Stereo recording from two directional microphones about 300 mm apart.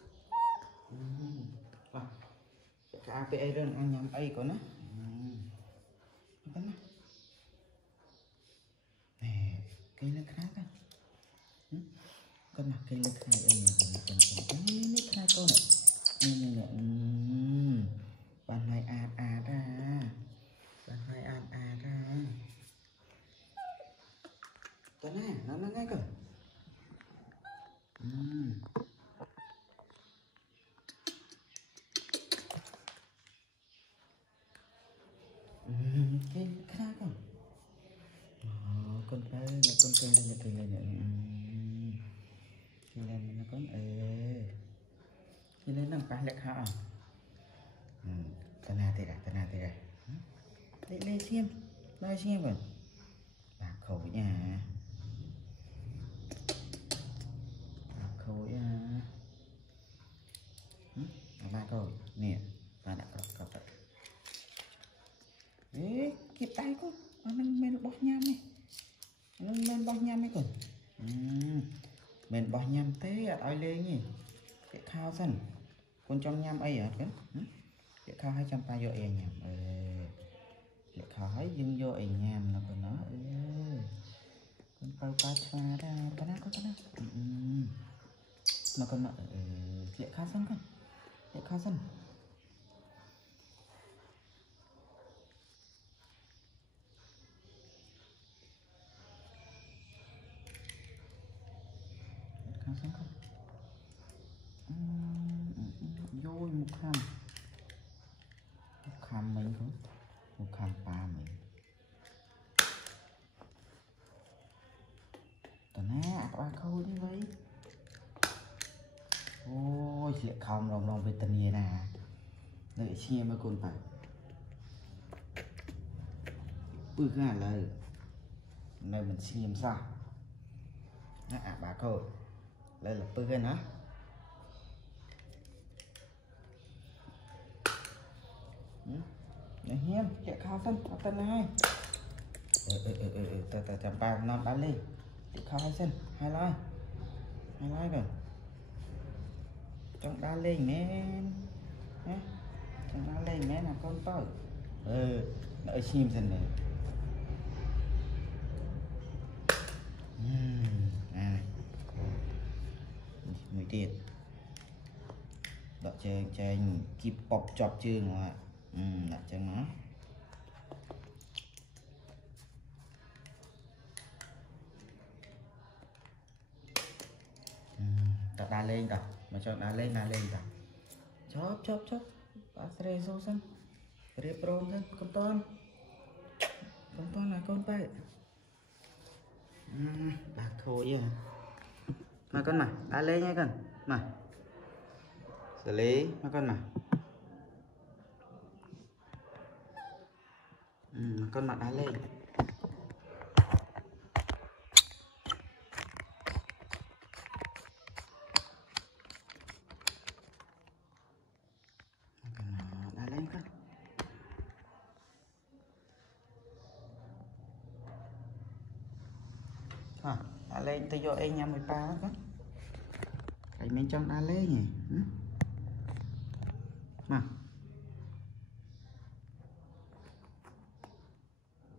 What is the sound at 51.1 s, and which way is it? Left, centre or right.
Speech, right.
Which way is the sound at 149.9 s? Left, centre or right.
Right.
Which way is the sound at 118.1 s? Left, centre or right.
Centre.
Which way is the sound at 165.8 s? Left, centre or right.
Right.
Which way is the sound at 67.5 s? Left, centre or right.
Centre.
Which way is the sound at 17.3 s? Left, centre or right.
Right.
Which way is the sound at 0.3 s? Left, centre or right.
Centre.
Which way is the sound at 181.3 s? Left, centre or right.
Right.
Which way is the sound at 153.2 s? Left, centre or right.
Right.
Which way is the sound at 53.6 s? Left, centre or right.
Right.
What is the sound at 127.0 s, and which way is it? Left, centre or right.
Speech, centre.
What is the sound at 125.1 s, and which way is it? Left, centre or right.
Tap, centre.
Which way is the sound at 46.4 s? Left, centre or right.
Right.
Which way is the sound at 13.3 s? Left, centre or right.
Centre.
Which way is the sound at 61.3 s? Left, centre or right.
Right.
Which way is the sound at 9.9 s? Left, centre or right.
Right.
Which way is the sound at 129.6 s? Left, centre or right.
Centre.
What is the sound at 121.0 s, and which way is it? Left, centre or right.
A man's voice, centre.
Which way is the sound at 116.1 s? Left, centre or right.
Centre.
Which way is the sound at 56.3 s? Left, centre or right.
Centre.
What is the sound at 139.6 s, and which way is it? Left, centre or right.
Speech, centre.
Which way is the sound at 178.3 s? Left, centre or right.
Right.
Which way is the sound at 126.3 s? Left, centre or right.
Centre.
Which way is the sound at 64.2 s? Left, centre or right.
Centre.